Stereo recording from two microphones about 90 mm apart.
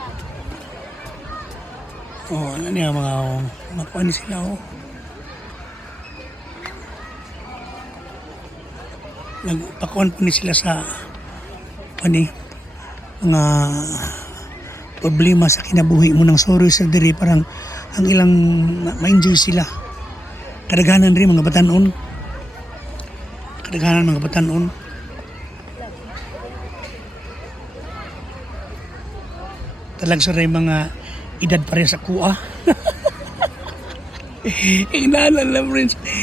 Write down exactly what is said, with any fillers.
Oh, ano niya mga oh, nakuha ni sila oh. Nagpakuan po ni sila sa pani mga problema sa kinabuhi mo ng sorry sa diri, parang ang ilang ma-enjoy sila. Kadaghanan rin mga batanon. Kadaghanan mga batanon. Talag sa rin mga edad pareha sa kuha. Inaalala friends.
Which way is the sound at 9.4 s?
10° left (ahead or behind).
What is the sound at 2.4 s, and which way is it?
Speech, 15° left (ahead or behind).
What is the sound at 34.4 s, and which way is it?
Speech, 15° left (ahead or behind).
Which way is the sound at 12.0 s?
25° left (ahead or behind).